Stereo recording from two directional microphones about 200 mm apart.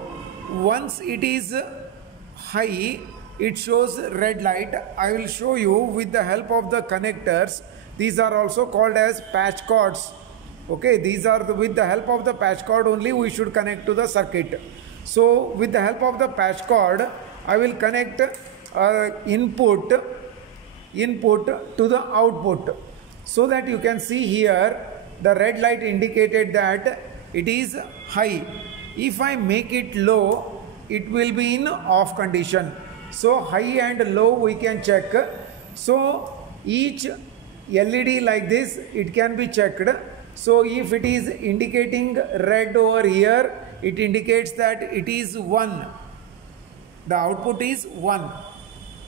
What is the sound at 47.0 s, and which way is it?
Speech, 45° right (ahead or behind).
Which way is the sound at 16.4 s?
70° right (ahead or behind).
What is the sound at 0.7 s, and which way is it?
A man's voice, 50° right (ahead or behind).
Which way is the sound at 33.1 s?
65° right (ahead or behind).